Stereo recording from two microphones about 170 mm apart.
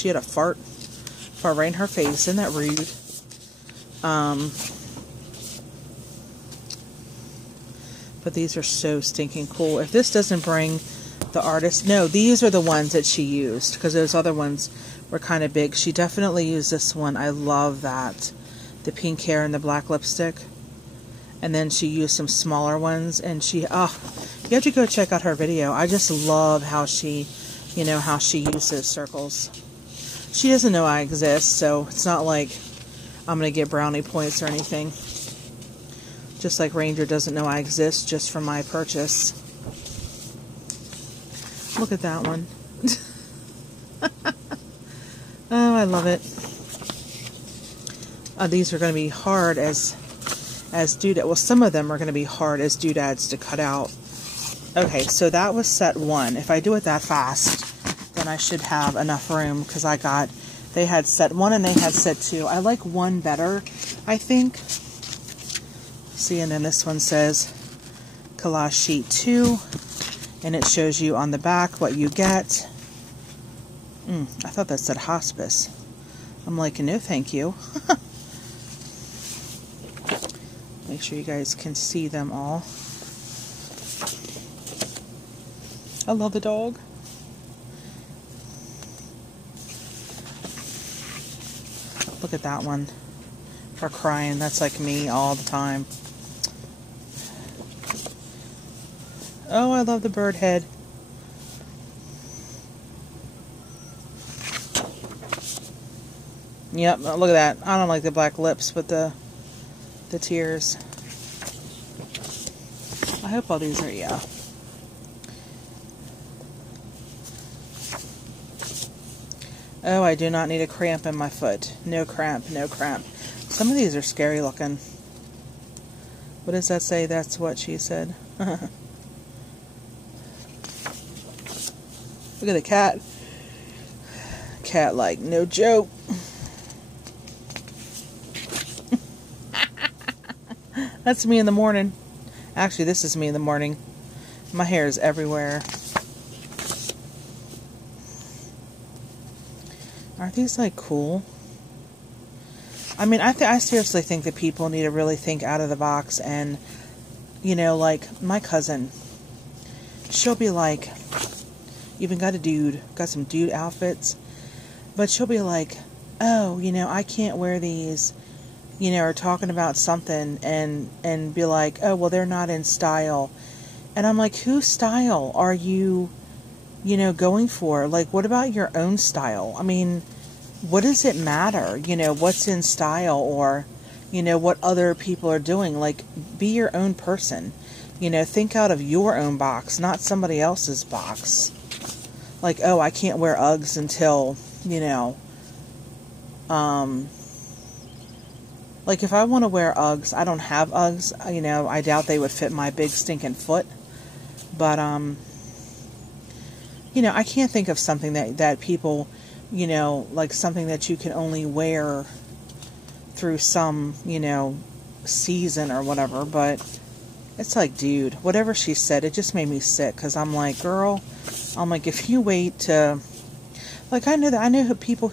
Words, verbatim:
She had a fart fart right in her face. Isn't that rude? Um, but these are so stinking cool. If this doesn't bring the artist... No, these are the ones that she used, because those other ones were kind of big. She definitely used this one. I love that. The pink hair and the black lipstick. And then she used some smaller ones. And she... Oh, you have to go check out her video. I just love how she... You know, how she uses circles. She doesn't know I exist, so it's not like I'm going to get brownie points or anything. Just like Ranger doesn't know I exist just from my purchase. Look at that one. Oh, I love it. Uh, these are going to be hard as as doodads. Well, some of them are going to be hard as doodads to cut out. Okay, so that was set one. If I do it that fast, then I should have enough room, because I got, they had set one and they had set two. I like one better, I think. See, and then this one says collage sheet two, and it shows you on the back what you get. Mm, I thought that said hospice. I'm like, no thank you. Make sure you guys can see them all. I love the dog. Look at that one. For crying. That's like me all the time. Oh, I love the bird head. Yep, look at that. I don't like the black lips with the the tears. I hope all these are, yeah. Oh, I do not need a cramp in my foot. No cramp, no cramp. Some of these are scary looking. What does that say? That's what she said. Look at the cat. Cat like, no joke. That's me in the morning. Actually, this is me in the morning. My hair is everywhere. Aren't these like cool? I mean, I th I seriously think that people need to really think out of the box, and you know, like my cousin, she'll be like, even got a dude, got some dude outfits, but she'll be like, oh, you know, I can't wear these, you know, or talking about something, and and be like, oh, well, they're not in style, and I'm like, whose style are you? You know, going for? Like, what about your own style? I mean, what does it matter? You know, what's in style, or, you know, what other people are doing? Like, be your own person. You know, think out of your own box, not somebody else's box. Like, oh, I can't wear Uggs until, you know, um, like, if I want to wear Uggs, I don't have Uggs, you know, I doubt they would fit my big stinking foot. But, um... you know, I can't think of something that, that people, you know, like something that you can only wear through some, you know, season or whatever. But it's like, dude, whatever she said, it just made me sick. Because I'm like, girl, I'm like, if you wait to, like, I know that, I know people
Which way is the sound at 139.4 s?
5° left (ahead or behind).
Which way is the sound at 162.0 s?
5° left (ahead or behind).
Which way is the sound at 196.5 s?
10° left (ahead or behind).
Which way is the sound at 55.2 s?
Centre (ahead or behind).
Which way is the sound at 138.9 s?
5° left (ahead or behind).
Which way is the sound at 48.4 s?
5° left (ahead or behind).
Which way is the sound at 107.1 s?
5° left (ahead or behind).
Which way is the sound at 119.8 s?
5° left (ahead or behind).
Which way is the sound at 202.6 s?
5° left (ahead or behind).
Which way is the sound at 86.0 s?
5° left (ahead or behind).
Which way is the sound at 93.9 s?
5° left (ahead or behind).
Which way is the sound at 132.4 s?
5° left (ahead or behind).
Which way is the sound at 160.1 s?
5° left (ahead or behind).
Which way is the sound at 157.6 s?
5° left (ahead or behind).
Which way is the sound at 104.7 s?
45° right (ahead or behind).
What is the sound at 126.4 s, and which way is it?
Speech, 5° left (ahead or behind).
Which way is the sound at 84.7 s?
30° right (ahead or behind).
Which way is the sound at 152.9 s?
10° left (ahead or behind).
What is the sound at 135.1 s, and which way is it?
Speech, 5° left (ahead or behind).